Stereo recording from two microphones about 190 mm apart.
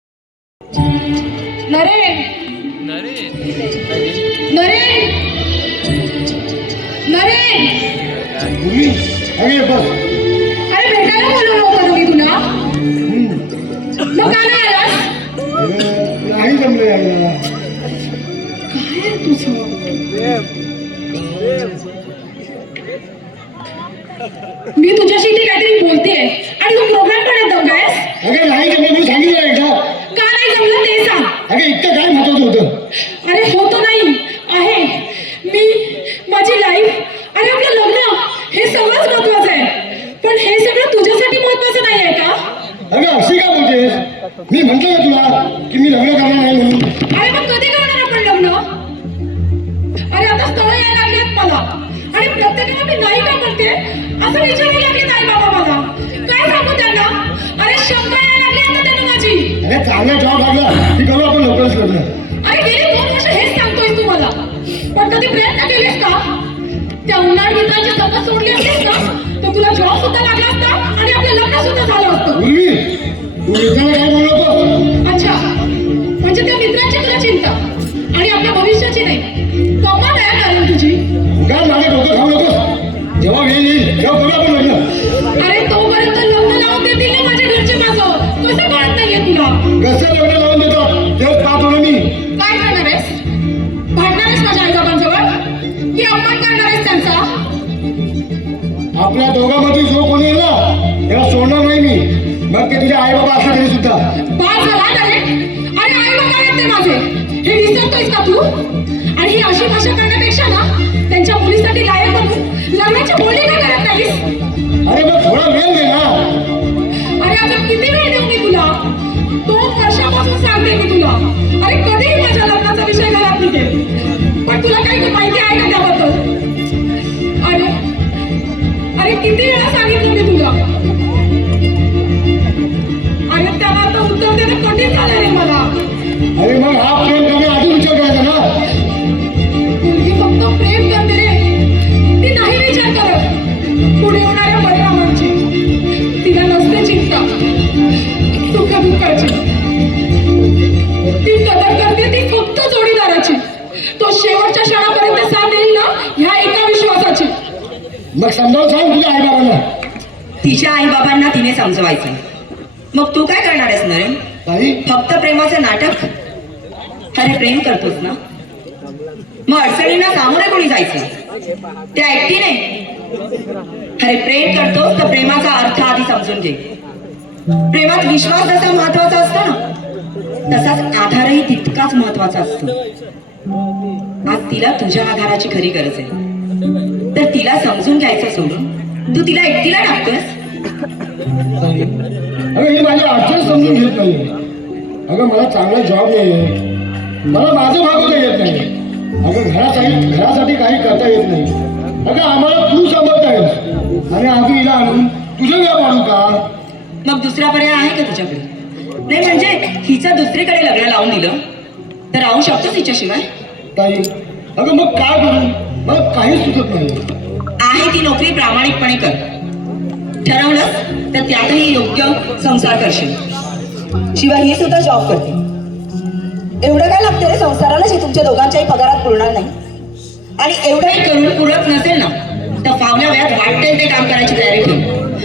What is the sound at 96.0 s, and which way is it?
Music, 70° right (ahead or behind).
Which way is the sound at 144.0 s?
40° right (ahead or behind).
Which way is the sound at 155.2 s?
70° right (ahead or behind).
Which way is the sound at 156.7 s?
70° right (ahead or behind).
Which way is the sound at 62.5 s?
70° right (ahead or behind).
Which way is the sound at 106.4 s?
75° right (ahead or behind).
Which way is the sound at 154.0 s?
70° right (ahead or behind).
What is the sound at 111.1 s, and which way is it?
Music, 75° right (ahead or behind).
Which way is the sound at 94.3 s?
40° right (ahead or behind).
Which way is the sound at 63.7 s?
70° right (ahead or behind).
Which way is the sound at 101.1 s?
70° right (ahead or behind).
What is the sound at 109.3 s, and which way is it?
A man's voice, 70° right (ahead or behind).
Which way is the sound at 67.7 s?
70° right (ahead or behind).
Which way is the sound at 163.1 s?
70° right (ahead or behind).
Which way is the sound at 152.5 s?
70° right (ahead or behind).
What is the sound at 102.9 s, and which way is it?
A man's voice, 70° right (ahead or behind).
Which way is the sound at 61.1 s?
65° right (ahead or behind).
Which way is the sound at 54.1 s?
70° right (ahead or behind).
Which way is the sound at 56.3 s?
70° right (ahead or behind).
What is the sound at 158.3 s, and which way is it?
A man's voice, 70° right (ahead or behind).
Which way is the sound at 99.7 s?
75° right (ahead or behind).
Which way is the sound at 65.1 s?
65° right (ahead or behind).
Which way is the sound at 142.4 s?
70° right (ahead or behind).